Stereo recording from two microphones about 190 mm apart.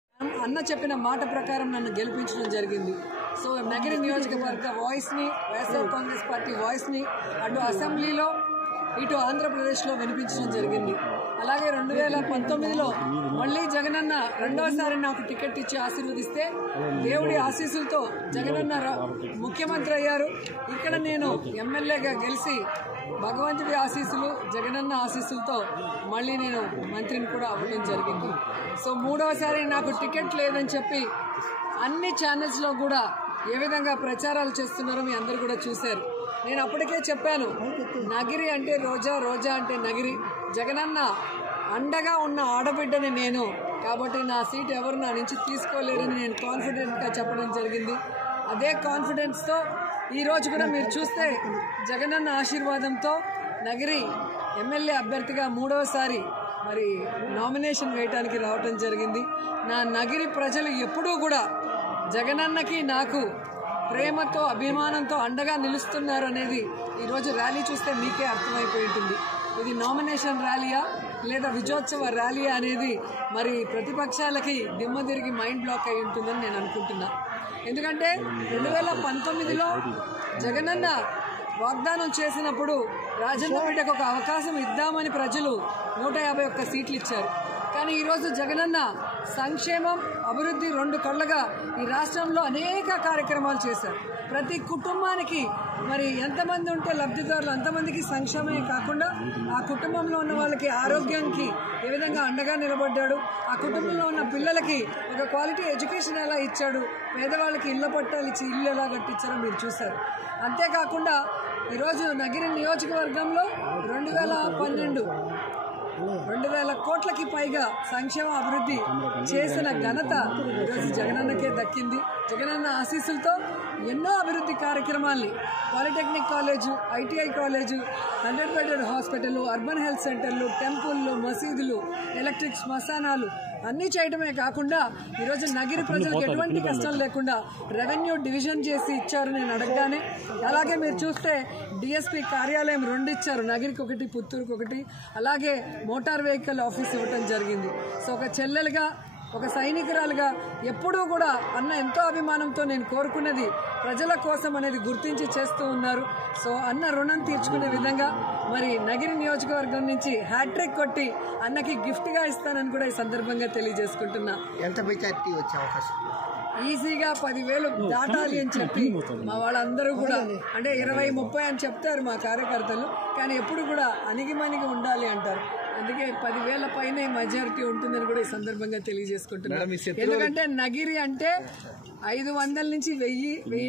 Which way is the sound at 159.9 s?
30° left (ahead or behind).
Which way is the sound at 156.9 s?
10° left (ahead or behind).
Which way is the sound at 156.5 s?
30° left (ahead or behind).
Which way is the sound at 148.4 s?
30° left (ahead or behind).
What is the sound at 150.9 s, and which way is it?
A man's voice, 5° left (ahead or behind).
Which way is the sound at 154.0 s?
10° left (ahead or behind).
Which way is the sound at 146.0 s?
30° left (ahead or behind).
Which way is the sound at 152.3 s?
30° left (ahead or behind).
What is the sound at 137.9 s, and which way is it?
A woman's voice, 30° left (ahead or behind).